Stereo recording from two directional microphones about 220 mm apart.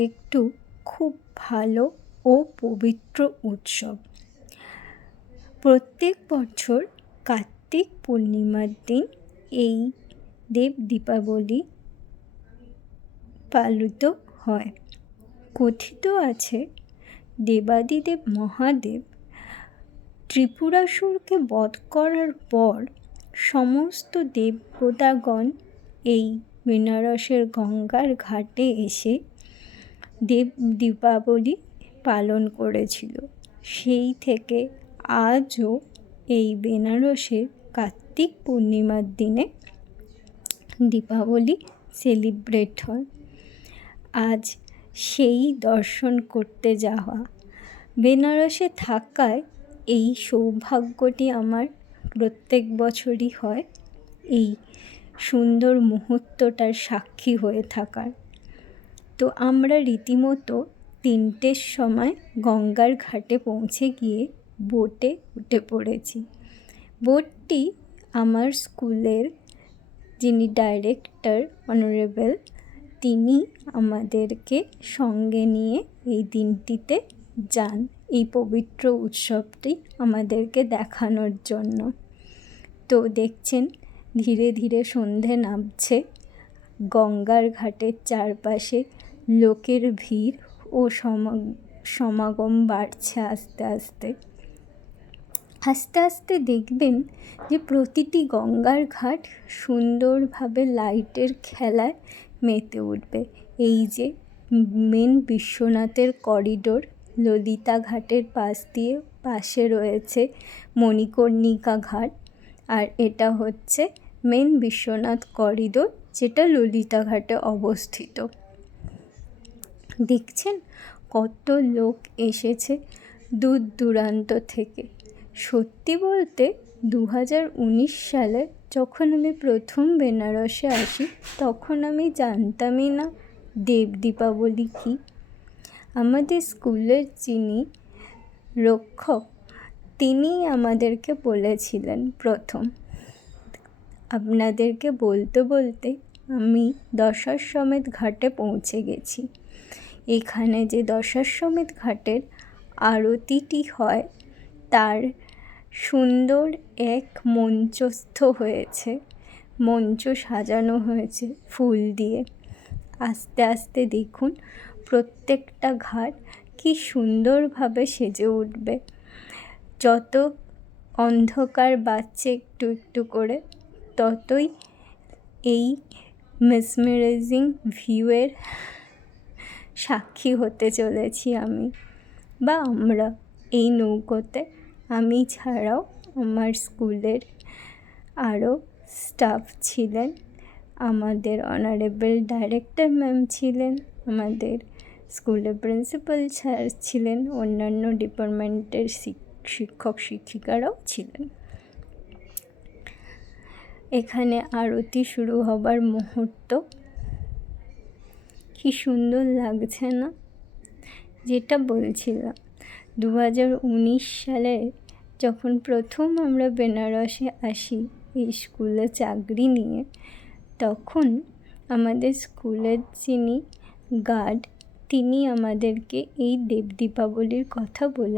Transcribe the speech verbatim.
একটু খুব ভালো ও পবিত্র উৎসব। প্রত্যেক বছর কার্তিক পূর্ণিমার দিন এই দেব দীপাবলি পালিত হয়। কথিত আছে দেবাদিদেব মহাদেব ত্রিপুরাসুরকে বধ করার পর সমস্ত দেবতাগণ এই বেনারসের গঙ্গার ঘাটে এসে দেব দীপাবলি পালন করেছিল। সেই থেকে আজও এই বেনারসের কার্তিক পূর্ণিমার দিনে দীপাবলি সেলিব্রেট হয়। আজ সেই দর্শন করতে যাওয়া, বেনারসে থাকায় এই সৌভাগ্যটি আমার প্রত্যেক বছরই হয়, এই সুন্দর মুহূর্তটার সাক্ষী হয়ে থাকার। তো আমরা রীতিমতো তিনটের সময় গঙ্গার ঘাটে পৌঁছে গিয়ে বোটে উঠে পড়েছি। বোটটি আমার স্কুলের যিনি ডাইরেক্টর অনারেবল, তিনি আমাদেরকে সঙ্গে নিয়ে এই দিনটিতে যান এই পবিত্র উৎসবটি আমাদেরকে দেখানোর জন্য। তো দেখছেন ধীরে ধীরে সন্ধে নামছে, গঙ্গার ঘাটের চারপাশে লোকের ভিড় ও সমাগম বাড়ছে আস্তে আস্তে আস্তে আস্তে দেখবেন যে প্রতিটি গঙ্গার ঘাট সুন্দরভাবে লাইটের খেলায় মেতে উঠবে। এই যে মেন বিশ্বনাথের করিডোর ললিতা ঘাটের পাশ দিয়ে পাশে রয়েছে মণিকর্ণিকা ঘাট, আর এটা হচ্ছে মেন বিশ্বনাথ করিডোর যেটা ললিতা ঘাটে অবস্থিত। দেখছেন কত লোক এসেছে দূর দূরান্ত থেকে। সত্যি বলতে দু হাজার উনিশ সালে যখন আমি প্রথম বেনারসে আসি তখন আমি জানতামই না দেব দীপাবলি কী। আমাদের স্কুলের যিনি রক্ষক তিনি আমাদেরকে বলেছিলেন প্রথম। আপনাদেরকে বলতে বলতে আমি দশাশ্বমেধ ঘাটে পৌঁছে গেছি। এখানে যে দশাশ্বমেধ ঘাটের আরতিটি হয় তার সুন্দর এক মঞ্চস্থ হয়েছে, মঞ্চ সাজানো হয়েছে ফুল দিয়ে। আস্তে আস্তে দেখুন প্রত্যেকটা ঘাট কি সুন্দরভাবে সেজে উঠবে। যত অন্ধকার বাড়ছে একটু একটু করে, ততই এই মেসমেরাইজিং ভিউয়ের সাক্ষী হতে চলেছি আমি বা আমরা এই নৌকোতে। আমি ছাড়াও আমার স্কুলের আরও স্টাফ ছিলেন, আমাদের অনারেবল ডাইরেক্টর ম্যাম ছিলেন, আমাদের স্কুলের প্রিন্সিপাল স্যার ছিলেন, অন্যান্য ডিপার্টমেন্টের শিক্ষক শিক্ষিকারাও ছিলেন। এখানে আরতি শুরু হবার মুহূর্ত কি সুন্দর লাগছে না? যেটা বলছিলাম দু হাজার উনিশ সালে যখন প্রথম আমরা বেনারসে আসি এই স্কুলে চাকরি নিয়ে, তখন আমাদের স্কুলের যিনি গার্ড তিনি আমাদেরকে এই দেব দীপাবলির কথা বলে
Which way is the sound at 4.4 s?
30° left (ahead or behind).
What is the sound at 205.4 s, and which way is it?
A woman's voice, 5° left (ahead or behind).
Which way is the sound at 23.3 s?
25° left (ahead or behind).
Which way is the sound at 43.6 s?
25° left (ahead or behind).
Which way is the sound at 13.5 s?
25° left (ahead or behind).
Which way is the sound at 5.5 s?
25° left (ahead or behind).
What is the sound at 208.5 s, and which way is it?
A woman's voice, 5° left (ahead or behind).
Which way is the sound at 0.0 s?
25° left (ahead or behind).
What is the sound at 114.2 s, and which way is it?
A woman's voice, 10° left (ahead or behind).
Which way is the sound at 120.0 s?
15° left (ahead or behind).